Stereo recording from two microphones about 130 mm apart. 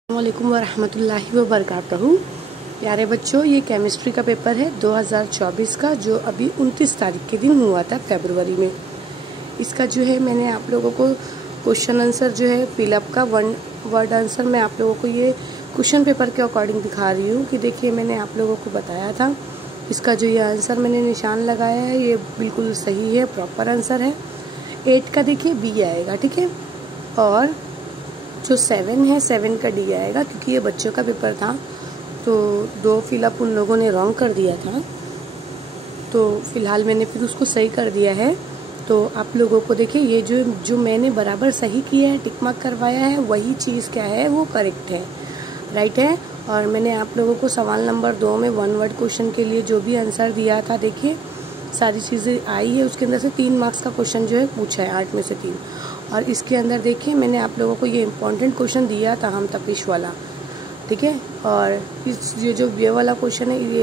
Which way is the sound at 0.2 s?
45° right (ahead or behind).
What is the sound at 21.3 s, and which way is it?
Speech, 30° right (ahead or behind).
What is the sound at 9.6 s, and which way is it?
Speech, 30° right (ahead or behind).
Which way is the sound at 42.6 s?
35° right (ahead or behind).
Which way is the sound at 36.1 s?
35° right (ahead or behind).